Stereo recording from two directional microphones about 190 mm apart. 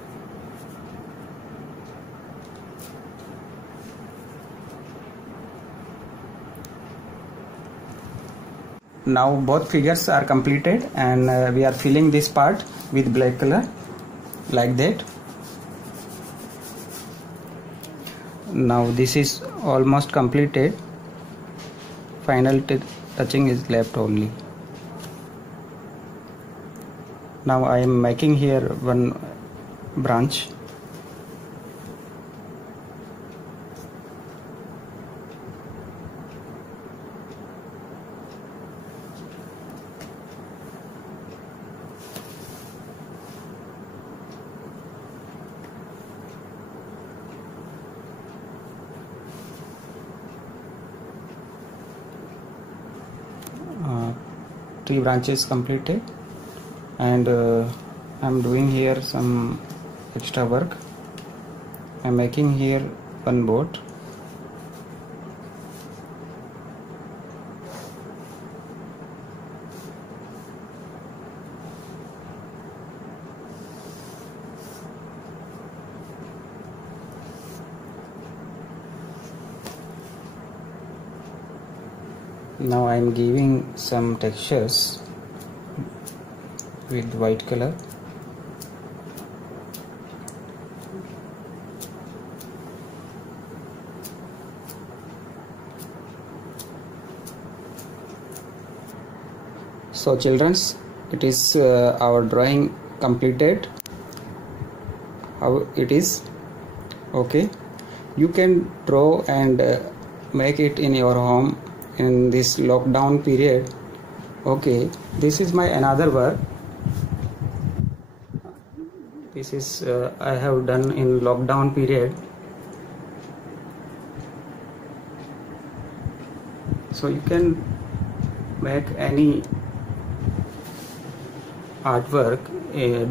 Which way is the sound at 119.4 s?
Centre (ahead or behind).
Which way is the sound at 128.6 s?
10° right (ahead or behind).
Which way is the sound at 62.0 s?
25° right (ahead or behind).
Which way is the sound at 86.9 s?
20° left (ahead or behind).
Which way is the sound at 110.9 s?
35° right (ahead or behind).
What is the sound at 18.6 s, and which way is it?
Speech, 5° right (ahead or behind).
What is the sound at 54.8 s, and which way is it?
Speech, 20° right (ahead or behind).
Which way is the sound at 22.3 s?
5° right (ahead or behind).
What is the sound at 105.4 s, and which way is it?
Speech, 35° right (ahead or behind).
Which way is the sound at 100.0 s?
30° right (ahead or behind).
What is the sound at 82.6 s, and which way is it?
Speech, 20° left (ahead or behind).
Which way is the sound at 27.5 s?
5° right (ahead or behind).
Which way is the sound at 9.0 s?
15° right (ahead or behind).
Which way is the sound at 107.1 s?
35° right (ahead or behind).